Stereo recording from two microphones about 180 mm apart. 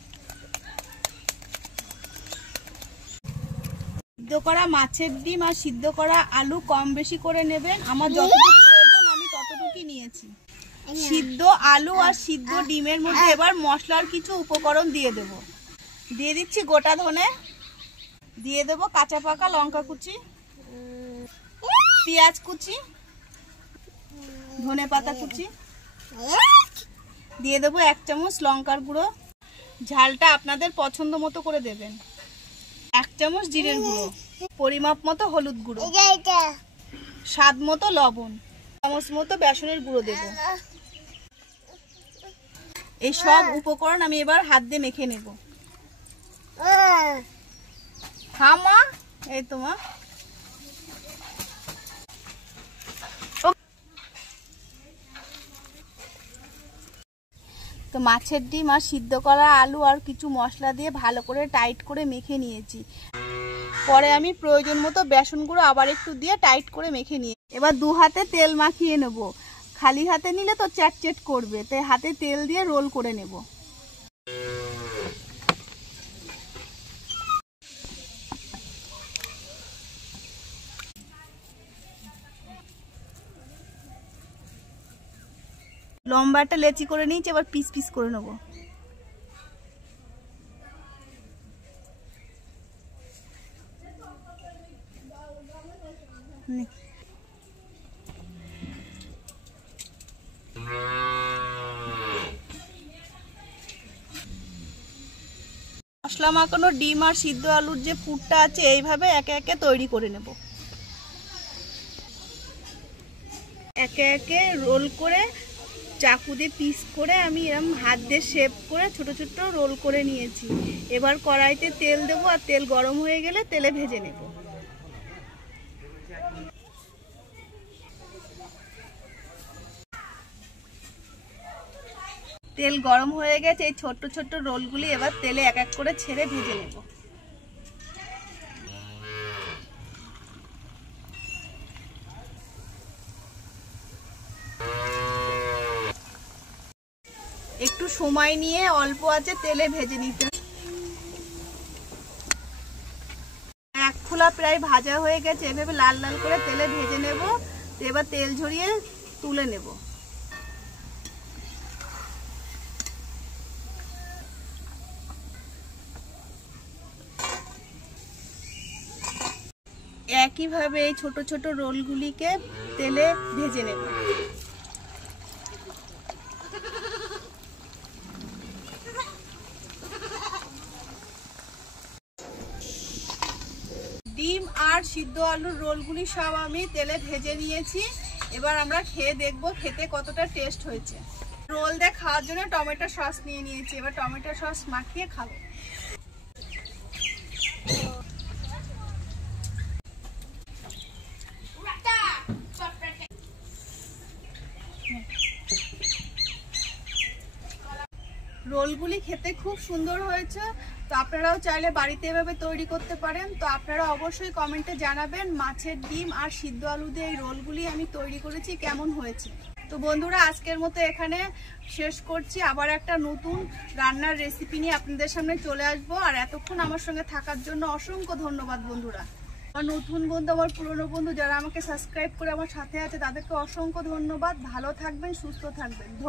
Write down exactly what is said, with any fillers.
সিদ্ধ করা মাছের ডিম আর সিদ্ধ করা আলু কম বেশি করে নেবেন, আমার যতটুকু প্রয়োজন আমি ততটুকুই নিয়েছি। সিদ্ধ আলু আর সিদ্ধ ডিমের মধ্যে এবার মশলার কিছু উপকরণ দিয়ে দেব। দিয়ে দিচ্ছি গোটা ধনে, দিয়ে দেব কাঁচা পাকা লঙ্কা কুচি, পেঁয়াজ কুচি, ধনে পাতা কুচি, দিয়ে দেবো এক চামচ লঙ্কার গুঁড়ো, ঝালটা আপনাদের পছন্দ মতো করে দেবেন, এক চামচ জিরের গুঁড়ো, পরিমাপ মতো হলুদ গুঁড়ো, স্বাদ মতো লবণ, চামচ মতো বেসনের গুঁড়ো দেব। এই সব উপকরণ আমি এবার হাত দিয়ে মেখে নেব। হ্যাঁ মা, এই তো মা। তো মাছের ডিম আর সিদ্ধ করা আলু আর কিছু মশলা দিয়ে ভালো করে টাইট করে মেখে নিয়েছি। পরে আমি প্রয়োজন মতো বেসন গুঁড়ো আবার একটু দিয়ে টাইট করে মেখে নিয়ে এবার দু হাতে তেল মাখিয়ে নেব। খালি হাতে নিলে তো চ্যাটচ্যাট করবে, তাই হাতে তেল দিয়ে রোল করে নেব। লম্বা একটা লেচি করে নিয়েছি, এবার পিস পিস করে নেব। মশলা মাখানো ডিম আর সিদ্ধ আলুর যে পুরটা আছে এইভাবে একে একে তৈরি করে নেব। একে একে রোল করে চাকু দিয়ে পিস করে আমি এরকম হাত দিয়ে শেপ করে ছোট ছোট রোল করে নিয়েছি। এবার কড়াইতে তেল দেবো, আর তেল গরম হয়ে গেলে তেলে ভেজে নেব। তেল গরম হয়ে গেছে, এই ছোট্ট ছোট্ট রোলগুলি এবার তেলে এক এক করে ছেড়ে ভেজে নেব। একটু সময় নিয়ে অল্প আঁচে তেলে ভেজে নিতে। এক খোলা প্রায় ভাজা হয়ে গেছে, এভাবে লাল লাল করে তেলে ভেজে নেব। এবার তেল ঝরিয়ে তুলে নেব। একইভাবে এই ছোট ছোট রোলগুলিকে তেলে ভেজে নেব। ডিম আর সিদ্ধ আলুর রোলগুলি সব আমি তেলে ভেজে নিয়েছি। এবার আমরা খেয়ে দেখবো খেতে কতটা টেস্ট হয়েছে। রোল দিয়ে খাওয়ার জন্য টমেটো সস নিয়ে নিয়েছি, এবার টমেটো সস মাখিয়ে খাবো। রোলগুলি খেতে খুব সুন্দর হয়েছে, তো আপনারাও চাইলে বাড়িতে এভাবে তৈরি করতে পারেন। তো আপনারা অবশ্যই কমেন্টে জানাবেন মাছের ডিম আর সিদ্ধ আলু দিয়ে এই রোলগুলি আমি তৈরি করেছি কেমন হয়েছে। তো বন্ধুরা, আজকের মতো এখানে শেষ করছি। আবার একটা নতুন রান্নার রেসিপি নিয়ে আপনাদের সামনে চলে আসবো। আর এতক্ষণ আমার সঙ্গে থাকার জন্য অসংখ্য ধন্যবাদ বন্ধুরা। আমার নতুন বন্ধু, আমার পুরনো বন্ধু যারা আমাকে সাবস্ক্রাইব করে আমার সাথে আছে, তাদেরকে অসংখ্য ধন্যবাদ। ভালো থাকবেন, সুস্থ থাকবেন।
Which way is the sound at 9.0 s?
75° right (ahead or behind).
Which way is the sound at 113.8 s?
50° right (ahead or behind).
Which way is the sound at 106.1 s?
30° right (ahead or behind).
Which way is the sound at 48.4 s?
40° right (ahead or behind).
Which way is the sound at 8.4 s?
75° right (ahead or behind).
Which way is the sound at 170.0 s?
5° right (ahead or behind).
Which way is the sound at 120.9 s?
50° right (ahead or behind).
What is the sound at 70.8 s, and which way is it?
Speech, 15° left (ahead or behind).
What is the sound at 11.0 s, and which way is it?
Speech, 35° right (ahead or behind).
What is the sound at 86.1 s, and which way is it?
Speech, 40° right (ahead or behind).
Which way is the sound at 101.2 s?
30° right (ahead or behind).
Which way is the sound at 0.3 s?
65° right (ahead or behind).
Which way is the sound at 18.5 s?
35° right (ahead or behind).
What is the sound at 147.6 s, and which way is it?
Speech, 5° right (ahead or behind).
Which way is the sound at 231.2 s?
5° left (ahead or behind).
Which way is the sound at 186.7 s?
10° left (ahead or behind).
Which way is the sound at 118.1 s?
50° right (ahead or behind).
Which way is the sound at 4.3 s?
40° right (ahead or behind).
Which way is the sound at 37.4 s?
35° right (ahead or behind).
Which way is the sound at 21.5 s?
65° right (ahead or behind).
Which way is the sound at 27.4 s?
35° right (ahead or behind).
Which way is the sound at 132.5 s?
10° right (ahead or behind).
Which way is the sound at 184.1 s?
5° left (ahead or behind).